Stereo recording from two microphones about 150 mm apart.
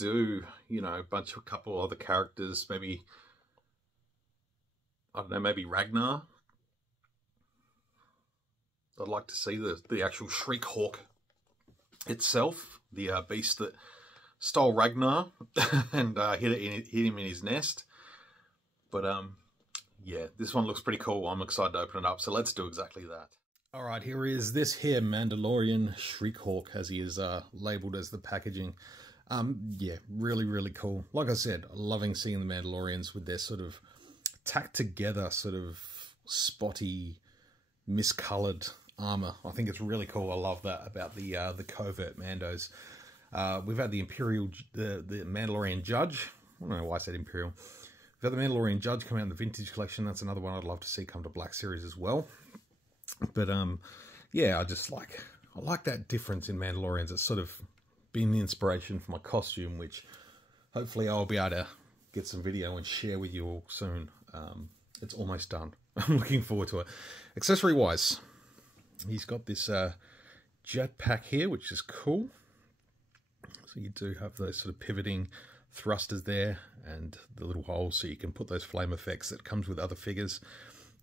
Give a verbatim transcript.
do, you know, a bunch of a couple other characters, maybe, I don't know, maybe Ragnar. I'd like to see the, the actual Shriek-Hawk itself, the uh, beast that stole Ragnar and uh, hit, it in, hit him in his nest. But um, yeah, this one looks pretty cool. I'm excited to open it up, so let's do exactly that. All right, here is this here Mandalorian Shriek-Hawk, as he is uh, labelled as the packaging. Um, yeah, really, really cool. Like I said, loving seeing the Mandalorians with their sort of tacked together, sort of spotty, miscoloured armour. I think it's really cool. I love that about the uh, the covert Mandos. Uh, we've had the Imperial, the, the Mandalorian Judge. I don't know why I said Imperial. We've had the Mandalorian Judge come out in the Vintage Collection. That's another one I'd love to see come to Black Series as well. But um, yeah, I just like I like that difference in Mandalorians. It's sort of been the inspiration for my costume, which hopefully I'll be able to get some video and share with you all soon. Um, it's almost done. I'm looking forward to it. Accessory wise, he's got this uh, jetpack here, which is cool. So you do have those sort of pivoting thrusters there and the little holes so you can put those flame effects that comes with other figures.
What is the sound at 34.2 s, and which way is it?
Speech, 15° right (ahead or behind).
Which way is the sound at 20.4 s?
10° right (ahead or behind).